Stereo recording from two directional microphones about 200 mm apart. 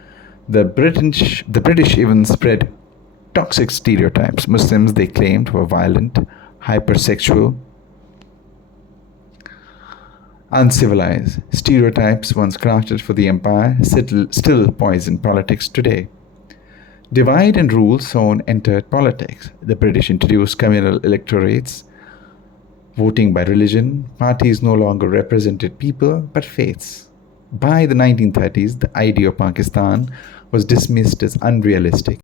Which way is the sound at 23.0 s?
50° left (ahead or behind).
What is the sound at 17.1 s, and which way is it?
Speech, 50° left (ahead or behind).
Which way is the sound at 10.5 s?
50° left (ahead or behind).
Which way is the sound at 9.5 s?
50° left (ahead or behind).